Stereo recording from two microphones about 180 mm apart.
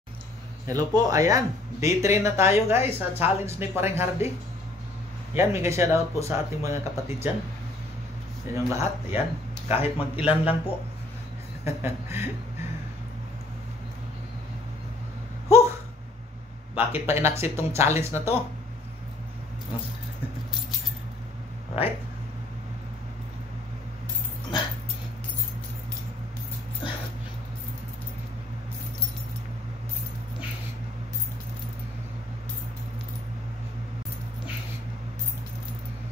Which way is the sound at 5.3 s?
15° right (ahead or behind).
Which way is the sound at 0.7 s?
20° right (ahead or behind).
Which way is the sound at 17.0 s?
15° right (ahead or behind).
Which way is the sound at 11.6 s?
15° right (ahead or behind).